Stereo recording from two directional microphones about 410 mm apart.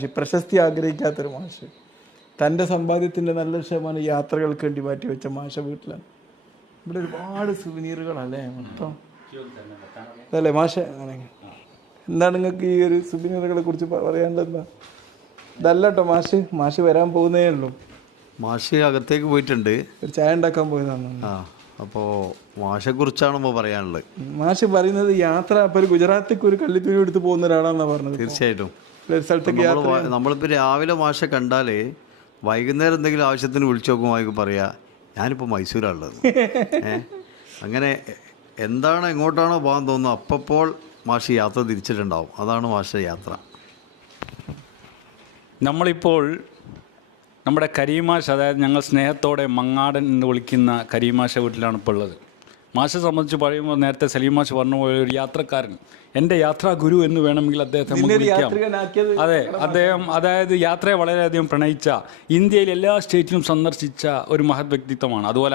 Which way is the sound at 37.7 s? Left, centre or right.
Left.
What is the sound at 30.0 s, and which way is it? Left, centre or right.
A man's voice, left.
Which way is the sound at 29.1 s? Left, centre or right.
Centre.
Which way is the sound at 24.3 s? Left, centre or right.
Centre.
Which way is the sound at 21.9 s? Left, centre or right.
Left.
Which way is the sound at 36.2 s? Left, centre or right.
Centre.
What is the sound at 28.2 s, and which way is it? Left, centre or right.
A man's voice, left.